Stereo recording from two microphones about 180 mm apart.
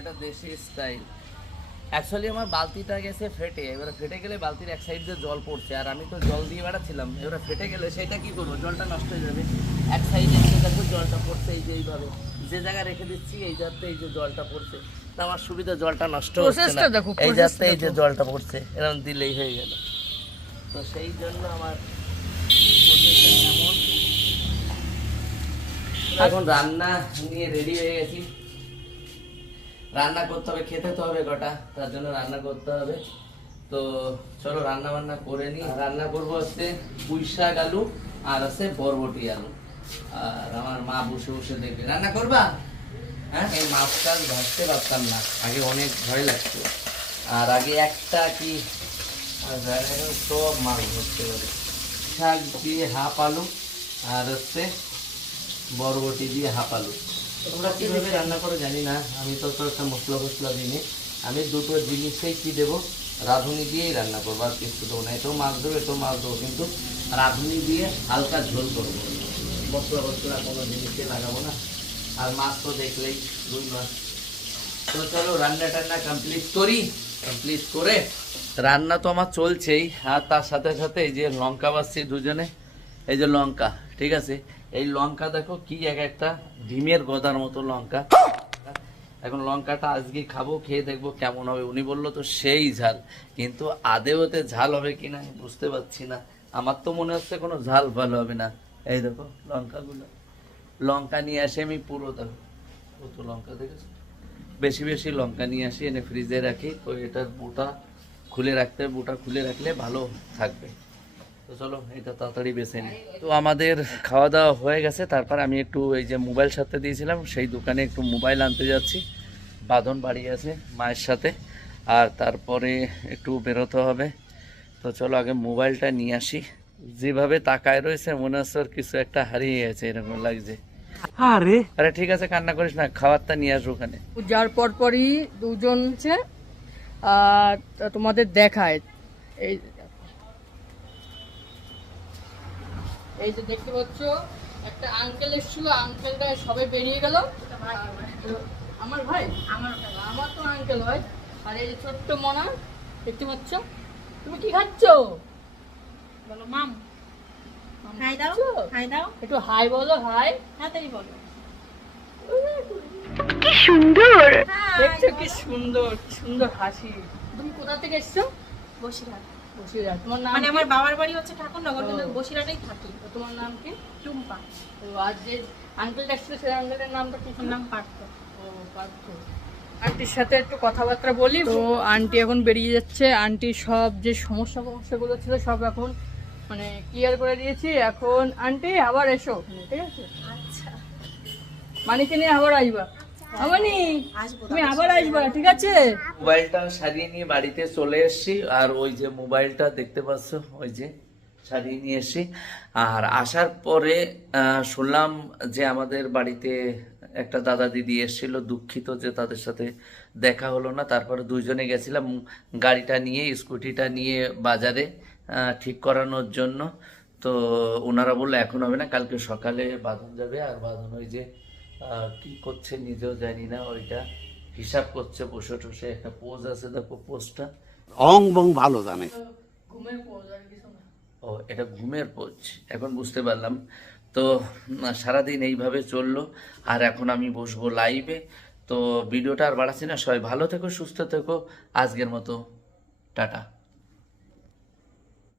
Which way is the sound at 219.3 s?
5° right (ahead or behind).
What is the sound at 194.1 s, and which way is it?
Speech, 20° left (ahead or behind).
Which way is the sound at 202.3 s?
5° left (ahead or behind).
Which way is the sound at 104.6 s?
Centre (ahead or behind).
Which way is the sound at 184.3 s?
20° left (ahead or behind).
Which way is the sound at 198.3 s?
10° right (ahead or behind).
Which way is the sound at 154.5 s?
15° right (ahead or behind).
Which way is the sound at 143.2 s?
20° right (ahead or behind).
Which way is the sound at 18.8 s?
5° right (ahead or behind).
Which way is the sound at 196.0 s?
10° left (ahead or behind).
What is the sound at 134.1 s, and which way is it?
Speech, 10° left (ahead or behind).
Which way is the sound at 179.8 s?
15° left (ahead or behind).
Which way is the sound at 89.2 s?
5° left (ahead or behind).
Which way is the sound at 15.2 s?
15° left (ahead or behind).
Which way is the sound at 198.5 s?
20° right (ahead or behind).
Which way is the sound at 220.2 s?
25° right (ahead or behind).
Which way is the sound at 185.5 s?
5° left (ahead or behind).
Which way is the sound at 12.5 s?
10° left (ahead or behind).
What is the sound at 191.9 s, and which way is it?
Speech, 5° right (ahead or behind).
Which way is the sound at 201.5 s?
15° right (ahead or behind).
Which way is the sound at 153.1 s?
35° right (ahead or behind).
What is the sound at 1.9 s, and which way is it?
A man's voice, centre (ahead or behind).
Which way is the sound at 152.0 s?
20° right (ahead or behind).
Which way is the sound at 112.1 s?
5° right (ahead or behind).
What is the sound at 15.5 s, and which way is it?
A man's voice, centre (ahead or behind).